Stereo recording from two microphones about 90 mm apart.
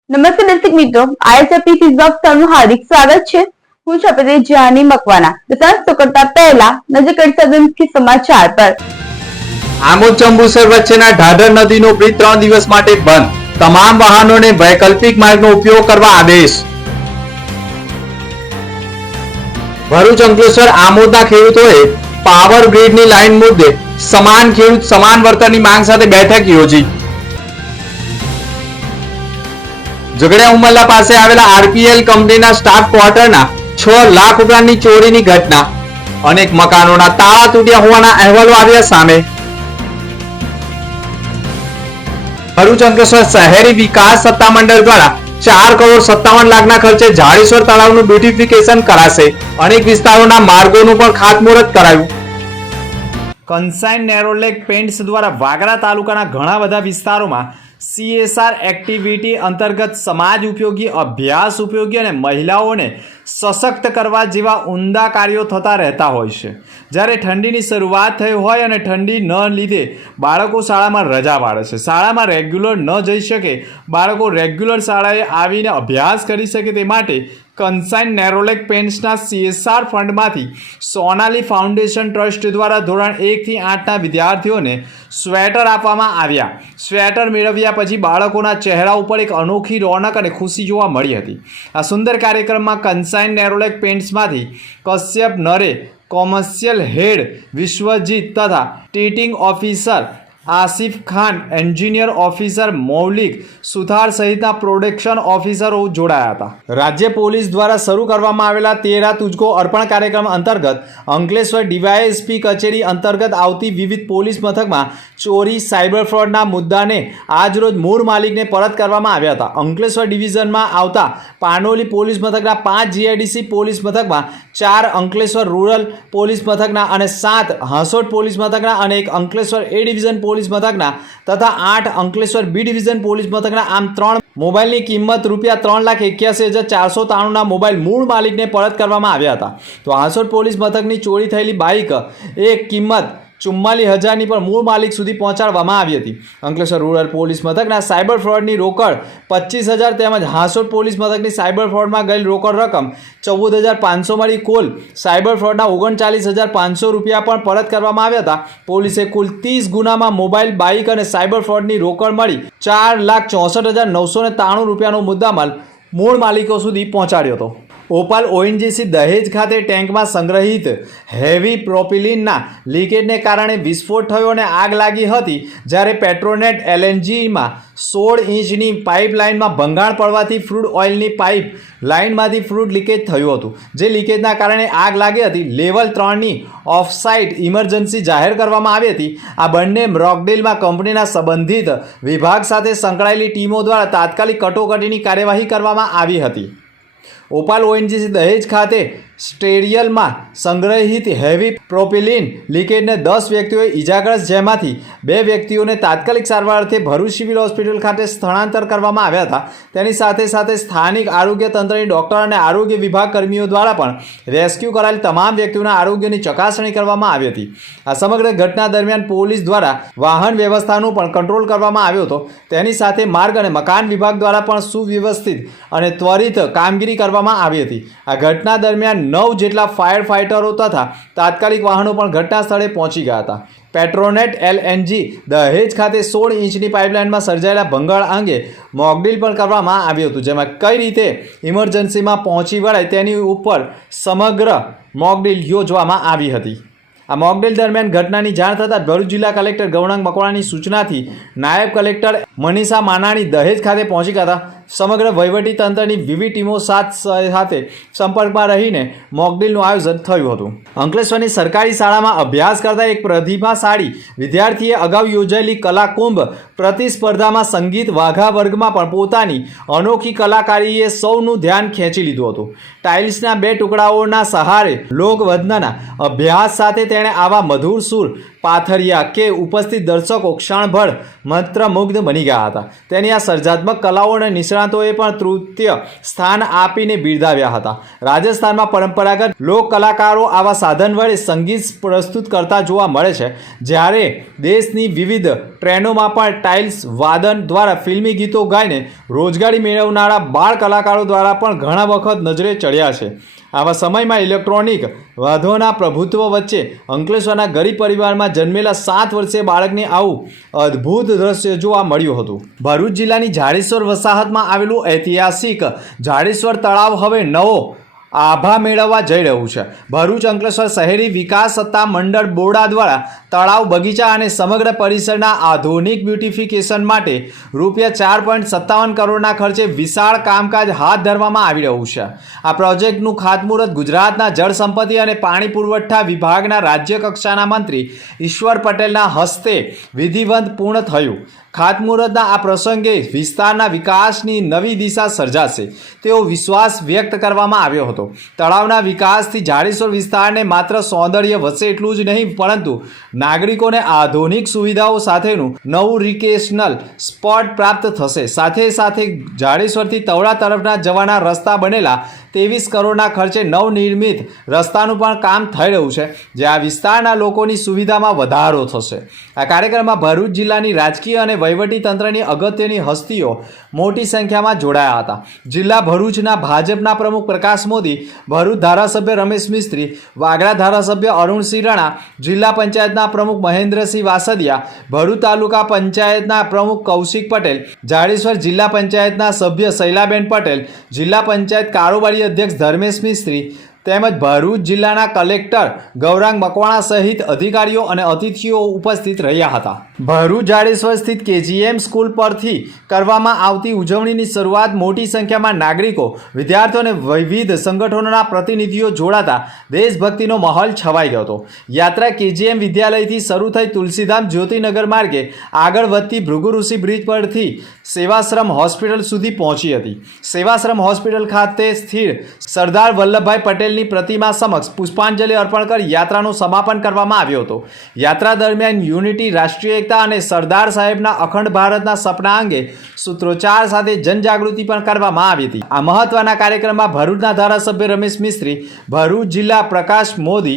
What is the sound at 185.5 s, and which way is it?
Speech, 35° right (ahead or behind).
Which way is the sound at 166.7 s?
35° right (ahead or behind).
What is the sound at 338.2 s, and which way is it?
Speech, 30° right (ahead or behind).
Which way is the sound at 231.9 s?
40° right (ahead or behind).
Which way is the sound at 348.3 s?
40° right (ahead or behind).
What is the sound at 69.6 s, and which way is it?
A man's voice, 40° right (ahead or behind).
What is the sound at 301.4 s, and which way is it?
A man's voice, 45° right (ahead or behind).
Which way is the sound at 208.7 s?
40° right (ahead or behind).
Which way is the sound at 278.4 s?
35° right (ahead or behind).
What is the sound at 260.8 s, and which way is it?
Speech, 20° right (ahead or behind).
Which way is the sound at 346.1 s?
35° right (ahead or behind).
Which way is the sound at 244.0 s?
35° right (ahead or behind).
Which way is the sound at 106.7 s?
40° right (ahead or behind).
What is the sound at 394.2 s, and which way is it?
Speech, 45° right (ahead or behind).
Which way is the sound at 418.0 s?
40° right (ahead or behind).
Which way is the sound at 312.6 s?
30° right (ahead or behind).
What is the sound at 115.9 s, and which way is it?
A man's voice, 35° right (ahead or behind).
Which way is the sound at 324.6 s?
40° right (ahead or behind).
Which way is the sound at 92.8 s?
50° right (ahead or behind).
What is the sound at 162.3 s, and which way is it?
Speech, 45° right (ahead or behind).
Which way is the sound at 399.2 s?
85° right.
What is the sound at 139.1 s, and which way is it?
Speech, 45° right (ahead or behind).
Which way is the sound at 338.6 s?
40° right (ahead or behind).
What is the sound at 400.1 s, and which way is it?
A man's voice, 30° right (ahead or behind).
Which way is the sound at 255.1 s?
35° right (ahead or behind).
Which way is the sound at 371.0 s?
35° right (ahead or behind).